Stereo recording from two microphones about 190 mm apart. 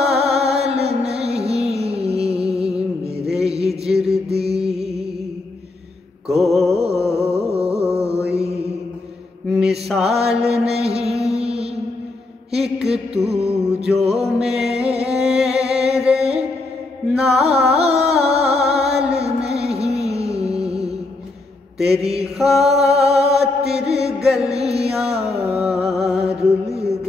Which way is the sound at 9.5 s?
5° right (ahead or behind).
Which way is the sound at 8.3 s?
35° right (ahead or behind).